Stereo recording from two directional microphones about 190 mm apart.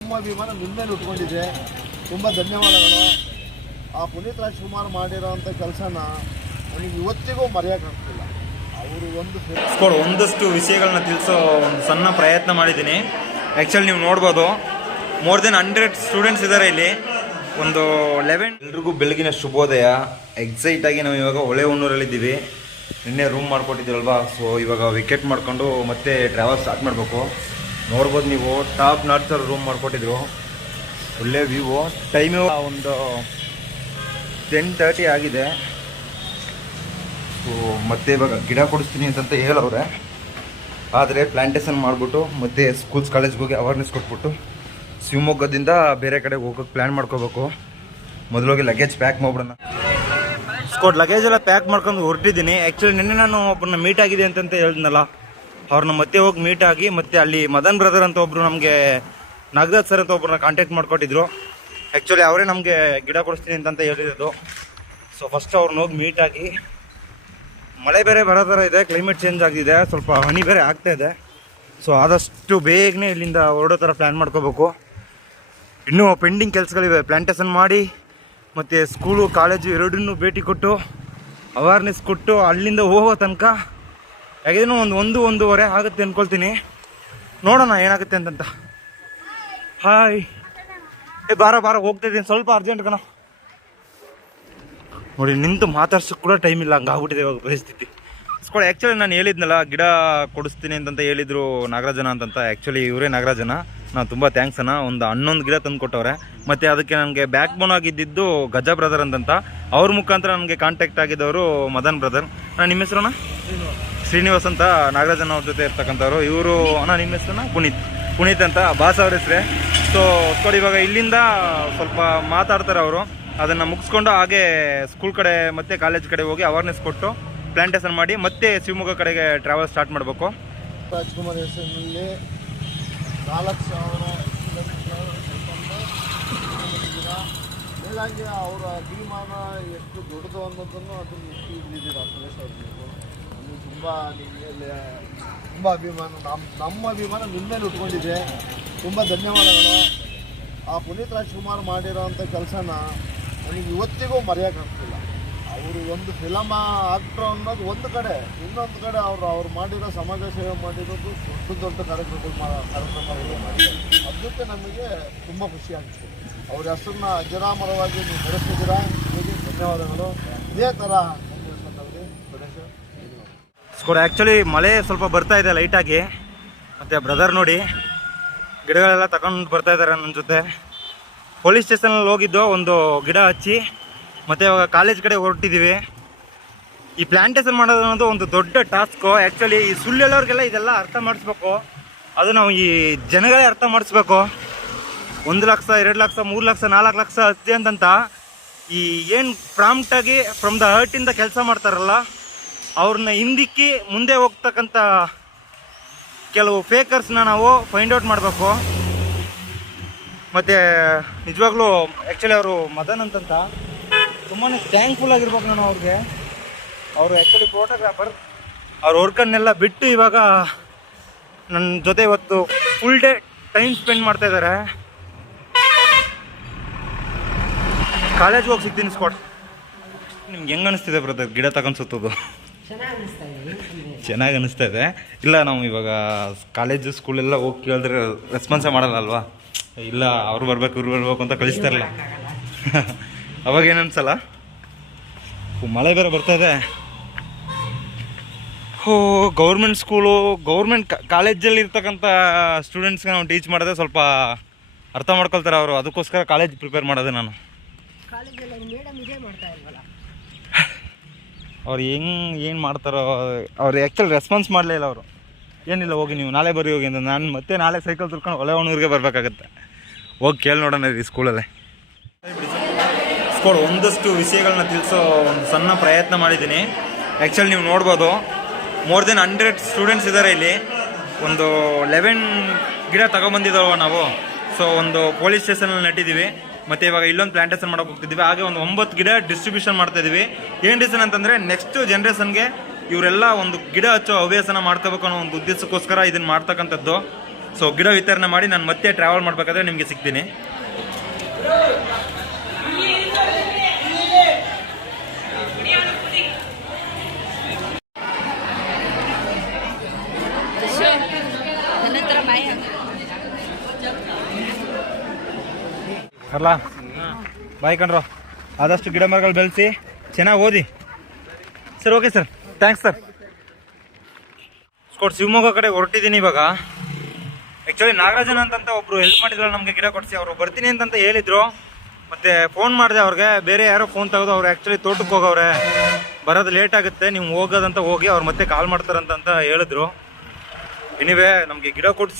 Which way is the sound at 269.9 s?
10° right (ahead or behind).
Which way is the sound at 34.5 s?
15° right (ahead or behind).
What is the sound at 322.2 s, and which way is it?
Speech, 20° right (ahead or behind).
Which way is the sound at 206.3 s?
25° right (ahead or behind).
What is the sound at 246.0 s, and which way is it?
A man's voice, 50° right (ahead or behind).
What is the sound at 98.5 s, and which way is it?
Speech, 10° right (ahead or behind).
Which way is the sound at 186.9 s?
25° right (ahead or behind).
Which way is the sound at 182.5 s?
30° right (ahead or behind).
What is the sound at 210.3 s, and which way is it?
Speech, 15° right (ahead or behind).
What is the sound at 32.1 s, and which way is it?
A man's voice, 5° right (ahead or behind).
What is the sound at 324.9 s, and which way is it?
A man's voice, 25° right (ahead or behind).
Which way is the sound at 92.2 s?
30° right (ahead or behind).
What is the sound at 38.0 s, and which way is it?
A man's voice, 10° right (ahead or behind).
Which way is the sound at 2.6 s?
50° right (ahead or behind).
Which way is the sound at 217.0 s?
35° left (ahead or behind).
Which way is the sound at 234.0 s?
15° right (ahead or behind).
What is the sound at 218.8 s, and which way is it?
Speech, 10° right (ahead or behind).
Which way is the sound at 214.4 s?
30° left (ahead or behind).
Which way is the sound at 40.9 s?
15° right (ahead or behind).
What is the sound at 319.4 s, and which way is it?
Speech, 50° right (ahead or behind).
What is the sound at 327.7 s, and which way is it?
A man's voice, 15° right (ahead or behind).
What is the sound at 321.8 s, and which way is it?
Speech, 40° right (ahead or behind).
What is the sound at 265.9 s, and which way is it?
Speech, 15° right (ahead or behind).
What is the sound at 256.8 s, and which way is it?
Speech, 15° right (ahead or behind).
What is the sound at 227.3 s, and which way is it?
Vehicle, 30° left (ahead or behind).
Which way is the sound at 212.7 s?
20° left (ahead or behind).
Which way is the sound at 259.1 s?
35° left (ahead or behind).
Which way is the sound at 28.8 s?
10° right (ahead or behind).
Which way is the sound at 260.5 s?
15° right (ahead or behind).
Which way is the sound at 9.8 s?
15° left (ahead or behind).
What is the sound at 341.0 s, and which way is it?
A man's voice, 20° right (ahead or behind).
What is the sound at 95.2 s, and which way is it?
Speech, 20° right (ahead or behind).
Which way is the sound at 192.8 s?
25° right (ahead or behind).